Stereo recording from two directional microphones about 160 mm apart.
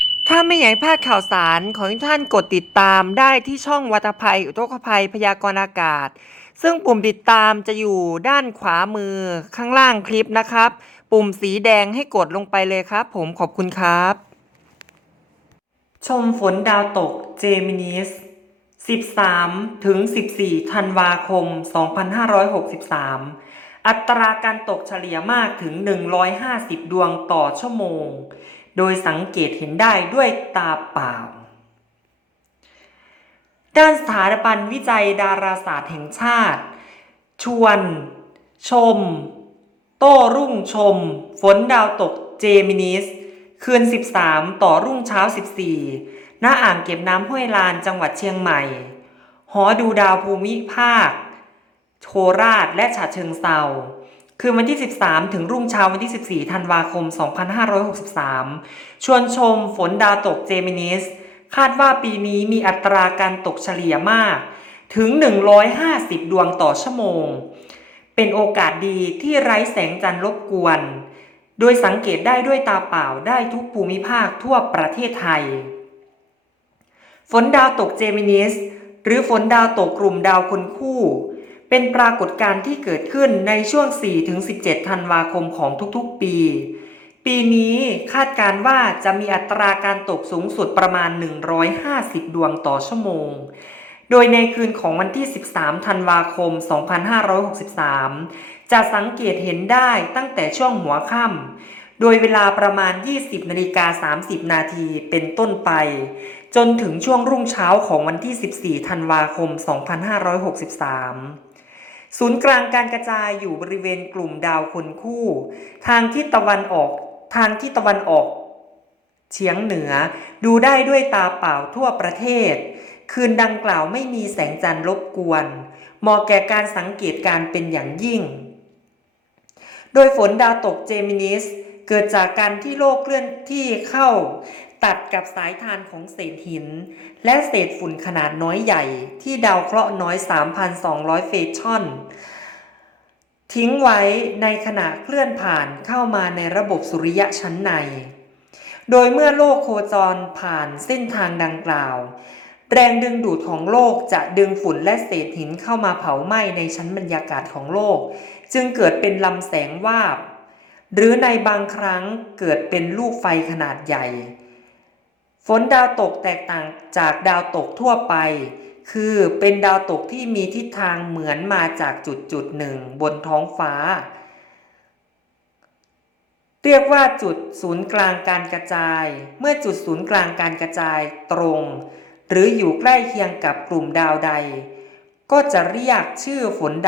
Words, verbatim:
ถ้าไม่อยากพลาดข่าวสารขอให้ท่านกดติดตามได้ที่ช่องวัตภัยอุทกภัยพยากรณ์อากาศซึ่งปุ่มติดตามจะอยู่ด้านขวามือข้างล่างคลิปนะครับปุ่มสีแดงให้กดลงไปเลยครับผมขอบคุณครับชมฝนดาวตกเจมินิสสิบสามถึงสิบสี่ธันวาคมสองพันห้าร้อยหกสิบสามอัตราการตกเฉลี่ยมากถึงหนึ่งร้อยห้าสิบดวงต่อชั่วโมงโดยสังเกตเห็นได้ด้วยตาเปล่าด้านสถาบันวิจัยดาราศาสตร์แห่งชาติชวนชมโต้รุ่งชมฝนดาวตกเจมินิสคืนสิบสามต่อรุ่งเช้าสิบสี่ณอ่างเก็บน้ำห้วยลานจังหวัดเชียงใหม่หอดูดาวภูมิภาคโคราชและฉะเชิงเทราคืนวันที่สิบสามถึงรุ่งเช้าวันที่สิบสี่ธันวาคมสองพันห้าร้อยหกสิบสามชวนชมฝนดาวตกเจมินิสคาดว่าปีนี้มีอัตราการตกเฉลี่ยมากถึงหนึ่งร้อยห้าสิบดวงต่อชั่วโมงเป็นโอกาสดีที่ไร้แสงจันทร์รบกวนโดยสังเกตได้ด้วยตาเปล่าได้ทุกภูมิภาคทั่วประเทศไทยฝนดาวตกเจมินิสหรือฝนดาวตกกลุ่มดาวคนคู่เป็นปรากฏการณ์ที่เกิดขึ้นในช่วง สี่ถึงสิบเจ็ด ธันวาคมของทุกๆปีปีนี้คาดการณ์ว่าจะมีอัตราการตกสูงสุดประมาณหนึ่งร้อยห้าสิบดวงต่อชั่วโมงโดยในคืนของวันที่สิบสามธันวาคมสองพันห้าร้อยหกสิบสามจะสังเกตเห็นได้ตั้งแต่ช่วงหัวค่ำโดยเวลาประมาณ ยี่สิบนาฬิกาสามสิบนาทีเป็นต้นไปจนถึงช่วงรุ่งเช้าของวันที่สิบสี่ธันวาคมสองพันห้าร้อยหกสิบสามศูนย์กลางการกระจายอยู่บริเวณกลุ่มดาวคนคู่ทางทิศตะวันออกทางทิศตะวันออกเฉียงเหนือดูได้ด้วยตาเปล่าทั่วประเทศคืนดังกล่าวไม่มีแสงจันทร์รบกวนเหมาะแก่การสังเกตการเป็นอย่างยิ่งโดยฝนดาวตกเจมินิสเกิดจากการที่โลกเคลื่อนที่เข้าตัดกับสายทานของเศษหินและเศษฝุ่นขนาดน้อยใหญ่ที่ดาวเคราะห์น้อย สามพันสองร้อย เฟธอนทิ้งไว้ในขณะเคลื่อนผ่านเข้ามาในระบบสุริยะชั้นในโดยเมื่อโลกโคจรผ่านเส้นทางดังกล่าวแรงดึงดูดของโลกจะดึงฝุ่นและเศษหินเข้ามาเผาไหม้ในชั้นบรรยากาศของโลกจึงเกิดเป็นลำแสงวาบหรือในบางครั้งเกิดเป็นลูกไฟขนาดใหญ่ฝนดาวตกแตกต่างจากดาวตกทั่วไปคือเป็นดาวตกที่มีทิศทางเหมือนมาจากจุดจุดหนึ่งบนท้องฟ้าเรียกว่าจุดศูนย์กลางการกระจายเมื่อจุดศูนย์กลางการกระจายตรงหรืออยู่ใกล้เคียงกับกลุ่มดาวใดก็จะเรียกชื่อฝน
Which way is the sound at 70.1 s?
5° left (ahead or behind).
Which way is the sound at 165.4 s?
25° left (ahead or behind).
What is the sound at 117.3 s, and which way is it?
A woman's voice, 20° left (ahead or behind).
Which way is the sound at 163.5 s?
25° left (ahead or behind).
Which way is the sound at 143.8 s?
25° left (ahead or behind).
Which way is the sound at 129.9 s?
25° left (ahead or behind).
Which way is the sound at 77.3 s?
5° left (ahead or behind).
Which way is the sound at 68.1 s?
10° left (ahead or behind).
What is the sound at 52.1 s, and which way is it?
A woman's voice, centre (ahead or behind).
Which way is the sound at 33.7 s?
5° left (ahead or behind).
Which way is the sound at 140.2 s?
20° left (ahead or behind).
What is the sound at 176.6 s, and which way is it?
A woman's voice, 20° left (ahead or behind).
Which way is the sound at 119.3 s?
20° left (ahead or behind).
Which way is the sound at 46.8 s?
Centre (ahead or behind).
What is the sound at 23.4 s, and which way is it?
A woman's voice, 10° left (ahead or behind).